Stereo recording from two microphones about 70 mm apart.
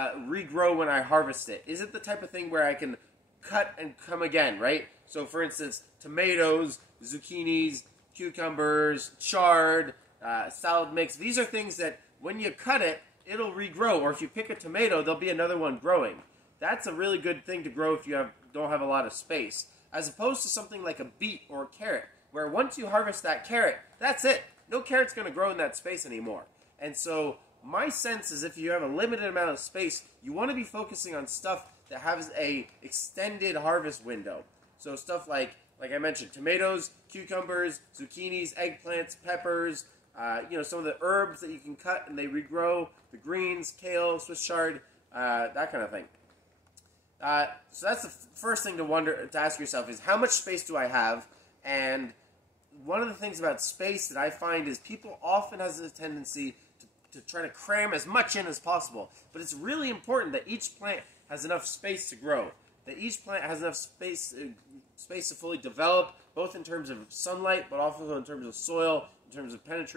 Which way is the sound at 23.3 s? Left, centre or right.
Right.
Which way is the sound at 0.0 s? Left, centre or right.
Right.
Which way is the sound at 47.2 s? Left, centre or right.
Right.